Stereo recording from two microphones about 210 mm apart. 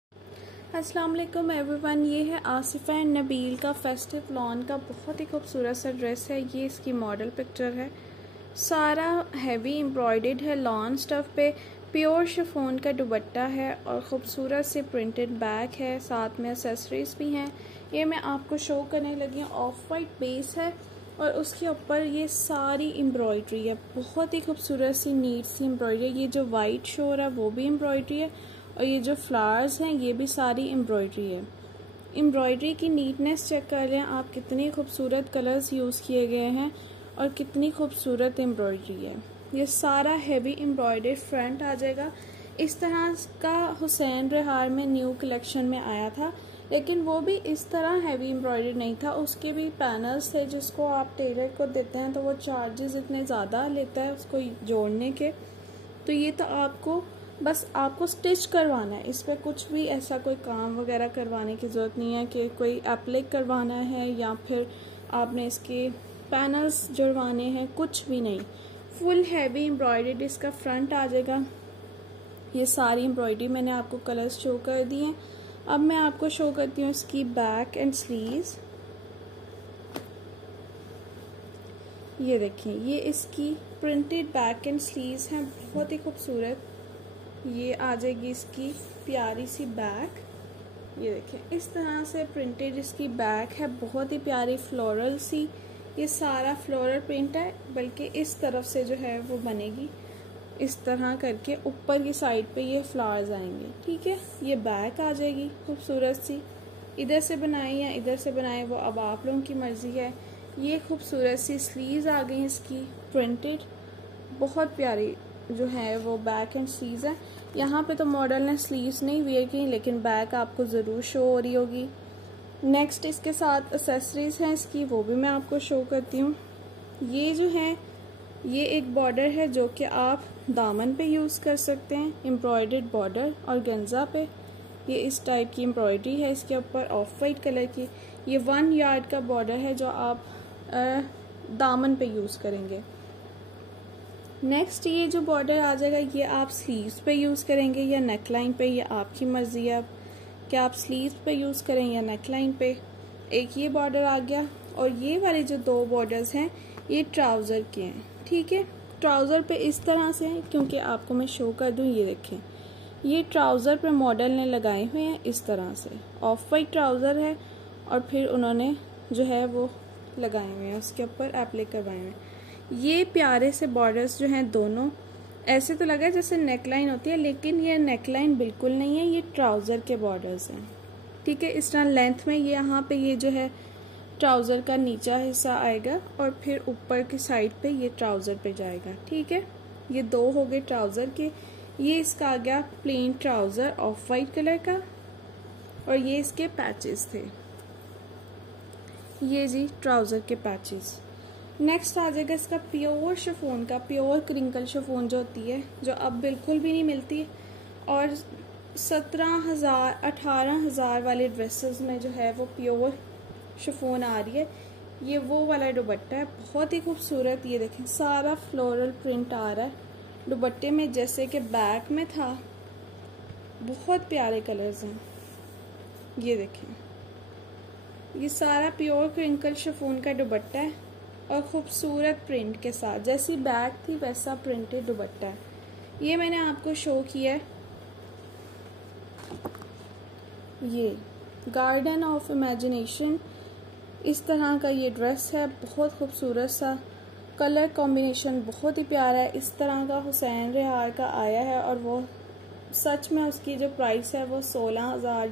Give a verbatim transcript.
अस्सलाम वालेकुम एवरीवन, ये है आसिफ़ा एंड नबील का फेस्टिव लॉन का बहुत ही खूबसूरत सा ड्रेस है। ये इसकी मॉडल पिक्चर है। सारा हैवी एम्ब्रॉयडर्ड है लॉन स्टफ पे। प्योर शिफॉन का दुपट्टा है और ख़ूबसूरत से प्रिंटेड बैक है, साथ में एक्सेसरीज भी हैं। ये मैं आपको शो करने लगी हूँ। ऑफ वाइट बेस है और उसके ऊपर ये सारी एम्ब्रॉयडरी है, बहुत ही खूबसूरत सी नीट सी एम्ब्रॉयडरी है। ये जो वाइट शो हो रहा है वो भी एम्ब्रॉयडरी है और ये जो फ्लावर्स हैं ये भी सारी एम्ब्रॉयडरी है। एम्ब्रॉयडरी की नीटनेस चेक कर लें आप, कितने खूबसूरत कलर्स यूज़ किए गए हैं और कितनी खूबसूरत एम्ब्रॉयडरी है। ये सारा हैवी एम्ब्रॉयडर्ड फ्रंट आ जाएगा। इस तरह का हुसैन रिहार में न्यू कलेक्शन में आया था, लेकिन वो भी इस तरह हैवी एम्ब्रॉयडर्ड नहीं था। उसके भी पैनल्स थे जिसको आप टेलर को देते हैं तो वो चार्जेस इतने ज़्यादा लेता है उसको जोड़ने के। तो ये तो आपको बस आपको स्टिच करवाना है, इस पर कुछ भी ऐसा कोई काम वगैरह करवाने की ज़रूरत नहीं है कि कोई एप्लिक करवाना है या फिर आपने इसके पैनल्स जुड़वाने हैं, कुछ भी नहीं। फुल हैवी एम्ब्रॉयडर्ड इसका फ्रंट आ जाएगा। ये सारी एम्ब्रॉयडरी मैंने आपको कलर्स शो कर दिए हैं। अब मैं आपको शो करती हूँ इसकी बैक एंड स्लीव्स। ये देखिए, ये इसकी प्रिंटेड बैक एंड स्लीव्स हैं, बहुत ही खूबसूरत। ये आ जाएगी इसकी प्यारी सी बैक। ये देखें, इस तरह से प्रिंटेड इसकी बैक है, बहुत ही प्यारी फ्लोरल सी। ये सारा फ्लोरल प्रिंट है, बल्कि इस तरफ से जो है वो बनेगी इस तरह करके, ऊपर की साइड पे ये फ्लावर्स आएंगे। ठीक है, ये बैक आ जाएगी खूबसूरत सी। इधर से बनाए या इधर से बनाए वो अब आप लोगों की मर्ज़ी है। ये खूबसूरत सी स्लीव्स आ गई इसकी प्रिंटेड, बहुत प्यारी जो है वो बैक एंड स्लीव्स है। यहाँ पे तो मॉडल ने स्लीव्स नहीं वेयर की, लेकिन बैक आपको ज़रूर शो हो रही होगी। नेक्स्ट इसके साथ एक्सेसरीज हैं इसकी, वो भी मैं आपको शो करती हूँ। ये जो है ये एक बॉर्डर है जो कि आप दामन पे यूज़ कर सकते हैं, एम्ब्रॉयडर्ड बॉर्डर और गंजा पे। ये इस टाइप की एम्ब्रॉयडरी है इसके ऊपर ऑफ वाइट कलर की। ये वन यार्ड का बॉर्डर है जो आप आ, दामन पे यूज़ करेंगे। नेक्स्ट ये जो बॉर्डर आ जाएगा ये आप स्लीव्स पे यूज़ करेंगे या नेकलाइन पे, ये आपकी मर्ज़ी है कि आप स्लीव्स पे यूज़ करें या नेकलाइन पे। एक ये बॉर्डर आ गया और ये वाले जो दो बॉर्डर्स हैं ये ट्राउज़र के हैं। ठीक है, ट्राउज़र पे इस तरह से हैं, क्योंकि आपको मैं शो कर दूं। ये देखें, ये ट्राउज़र पे मॉडल ने लगाए हुए हैं इस तरह से। ऑफ वाइट ट्राउज़र है और फिर उन्होंने जो है वो लगाए हुए हैं, उसके ऊपर एप्लिक करवाए हुए हैं। ये प्यारे से बॉर्डर्स जो हैं दोनों, ऐसे तो लगा जैसे नेकलाइन होती है, लेकिन ये नेकलाइन बिल्कुल नहीं है, ये ट्राउज़र के बॉर्डर्स हैं। ठीक है, इस तरह लेंथ में ये यहाँ पे ये जो है ट्राउज़र का नीचा हिस्सा आएगा और फिर ऊपर की साइड पे ये ट्राउज़र पे जाएगा। ठीक है, ये दो हो गए ट्राउज़र के। ये इसका आ गया plane trouser of white colour का और ये इसके पैचेस थे। ये जी ट्राउज़र के पैचेस। नेक्स्ट आ जाएगा इसका प्योर शिफॉन का, प्योर क्रिंकल शिफॉन जो होती है, जो अब बिल्कुल भी नहीं मिलती और सत्रह हज़ार अठारह हज़ार वाले ड्रेसेस में जो है वो प्योर शिफॉन आ रही है। ये वो वाला दुपट्टा है, बहुत ही खूबसूरत। ये देखें, सारा फ्लोरल प्रिंट आ रहा है दुपट्टे में, जैसे कि बैक में था। बहुत प्यारे कलर्स हैं। ये देखें, ये सारा प्योर क्रिंकल शिफॉन का दुपट्टा है और ख़ूबसूरत प्रिंट के साथ, जैसी बैक थी वैसा प्रिंटेड दुपट्टा है। ये मैंने आपको शो किया है। ये गार्डन ऑफ इमेजिनेशन, इस तरह का ये ड्रेस है, बहुत खूबसूरत सा कलर कॉम्बिनेशन, बहुत ही प्यारा है। इस तरह का हुसैन रिहार का आया है और वो सच में उसकी जो प्राइस है वो सोलह हज़ार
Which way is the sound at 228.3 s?
45° right (ahead or behind).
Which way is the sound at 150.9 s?
35° right (ahead or behind).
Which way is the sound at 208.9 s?
45° right (ahead or behind).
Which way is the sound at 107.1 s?
40° right (ahead or behind).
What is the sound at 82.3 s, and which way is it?
A woman's voice, 35° right (ahead or behind).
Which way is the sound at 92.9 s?
20° right (ahead or behind).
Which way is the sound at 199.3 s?
55° right (ahead or behind).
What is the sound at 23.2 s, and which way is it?
A woman's voice, 30° right (ahead or behind).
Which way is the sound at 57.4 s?
15° right (ahead or behind).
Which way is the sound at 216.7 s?
35° right (ahead or behind).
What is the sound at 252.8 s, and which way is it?
A woman's voice, 25° right (ahead or behind).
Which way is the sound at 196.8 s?
60° right (ahead or behind).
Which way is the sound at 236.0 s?
45° right (ahead or behind).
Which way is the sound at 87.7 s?
45° right (ahead or behind).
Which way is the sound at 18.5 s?
20° right (ahead or behind).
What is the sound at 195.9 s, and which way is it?
A woman's voice, 35° right (ahead or behind).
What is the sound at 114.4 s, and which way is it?
A woman's voice, 15° right (ahead or behind).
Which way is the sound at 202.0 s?
35° right (ahead or behind).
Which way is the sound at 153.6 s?
30° right (ahead or behind).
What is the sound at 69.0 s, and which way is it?
A woman's voice, 40° right (ahead or behind).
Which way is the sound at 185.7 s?
35° right (ahead or behind).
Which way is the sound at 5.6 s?
Centre (ahead or behind).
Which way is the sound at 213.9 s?
45° right (ahead or behind).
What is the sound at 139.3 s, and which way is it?
A woman's voice, 30° right (ahead or behind).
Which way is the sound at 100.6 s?
55° right (ahead or behind).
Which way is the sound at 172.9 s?
50° right (ahead or behind).